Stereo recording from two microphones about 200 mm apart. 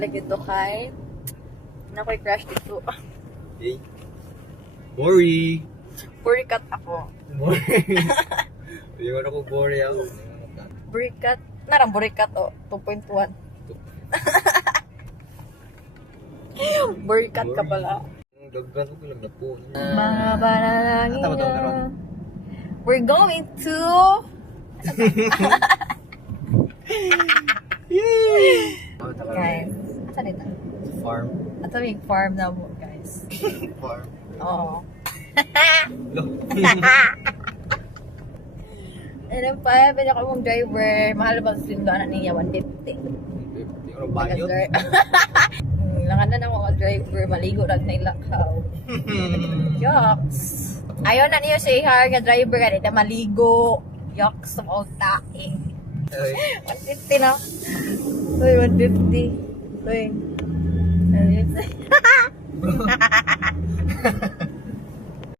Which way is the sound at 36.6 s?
Centre (ahead or behind).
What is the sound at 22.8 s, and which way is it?
A woman's voice, 40° left (ahead or behind).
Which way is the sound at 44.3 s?
60° left (ahead or behind).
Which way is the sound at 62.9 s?
50° left (ahead or behind).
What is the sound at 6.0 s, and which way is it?
Speech, centre (ahead or behind).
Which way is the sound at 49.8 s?
50° left (ahead or behind).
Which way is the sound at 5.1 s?
55° right (ahead or behind).